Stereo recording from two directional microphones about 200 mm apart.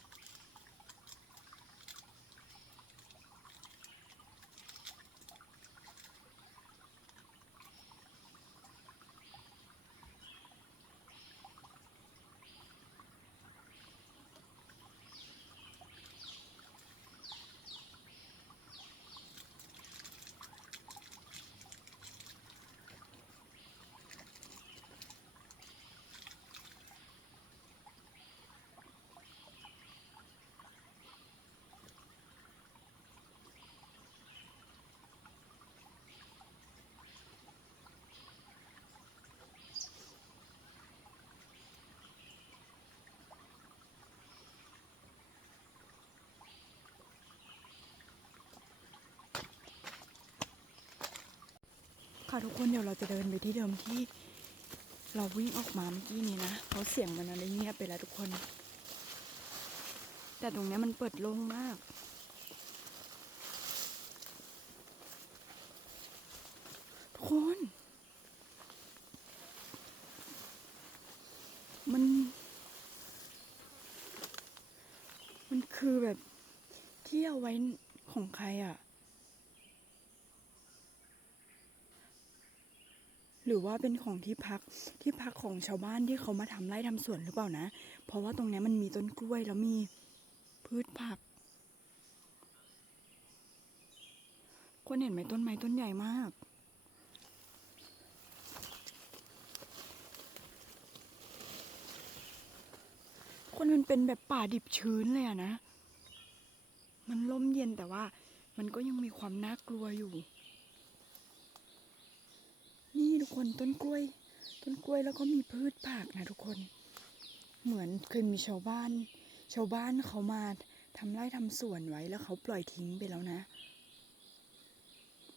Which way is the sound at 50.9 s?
Centre (ahead or behind).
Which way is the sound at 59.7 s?
5° right (ahead or behind).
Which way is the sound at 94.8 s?
5° right (ahead or behind).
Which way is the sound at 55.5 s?
10° right (ahead or behind).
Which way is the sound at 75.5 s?
10° right (ahead or behind).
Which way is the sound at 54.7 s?
5° right (ahead or behind).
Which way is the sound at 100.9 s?
30° right (ahead or behind).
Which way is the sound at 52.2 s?
20° right (ahead or behind).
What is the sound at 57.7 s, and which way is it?
Speech, 10° right (ahead or behind).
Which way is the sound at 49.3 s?
Centre (ahead or behind).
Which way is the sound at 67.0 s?
15° right (ahead or behind).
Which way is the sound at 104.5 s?
5° right (ahead or behind).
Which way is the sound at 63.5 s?
20° right (ahead or behind).